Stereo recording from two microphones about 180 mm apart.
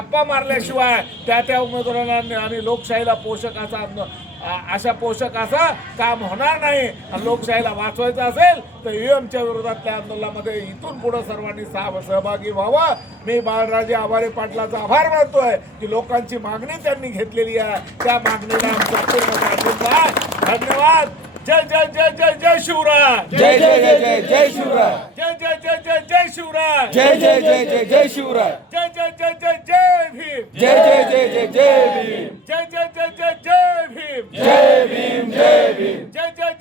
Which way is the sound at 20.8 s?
10° right (ahead or behind).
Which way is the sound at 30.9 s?
30° right (ahead or behind).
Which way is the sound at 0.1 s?
10° right (ahead or behind).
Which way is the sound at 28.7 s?
10° right (ahead or behind).